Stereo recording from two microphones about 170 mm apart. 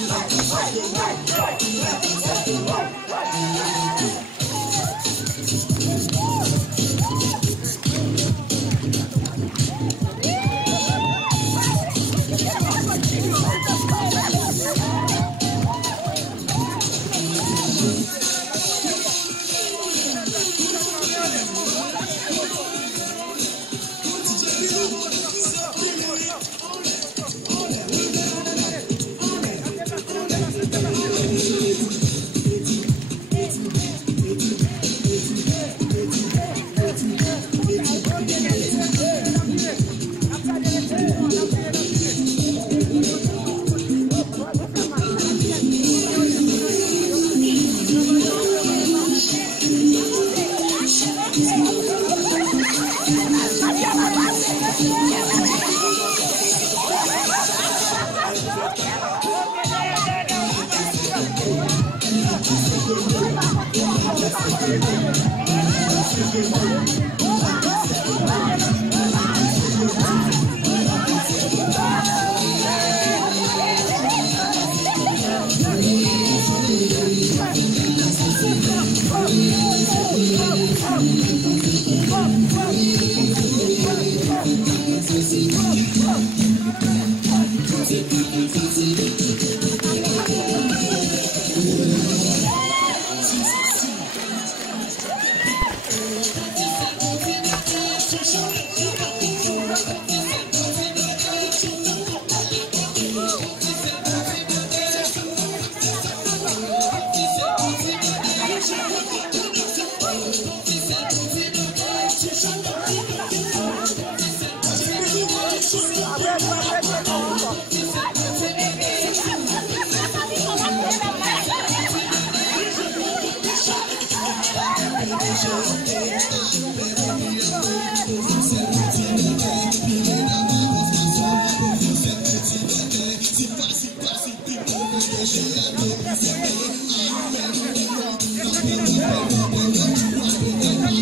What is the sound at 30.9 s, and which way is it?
Music, 35° right (ahead or behind).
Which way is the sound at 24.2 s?
35° right (ahead or behind).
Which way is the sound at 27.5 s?
35° right (ahead or behind).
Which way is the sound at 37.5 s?
35° right (ahead or behind).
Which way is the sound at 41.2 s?
35° right (ahead or behind).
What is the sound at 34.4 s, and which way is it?
Music, 35° right (ahead or behind).